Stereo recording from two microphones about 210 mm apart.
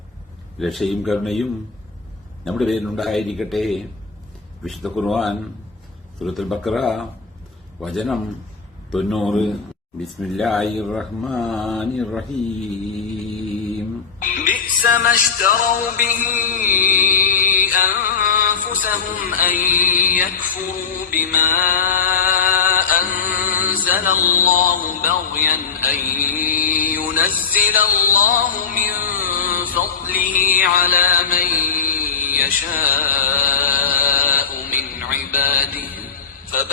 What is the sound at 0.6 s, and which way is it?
Speech, centre (ahead or behind).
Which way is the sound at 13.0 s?
Centre (ahead or behind).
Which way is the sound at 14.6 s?
40° left (ahead or behind).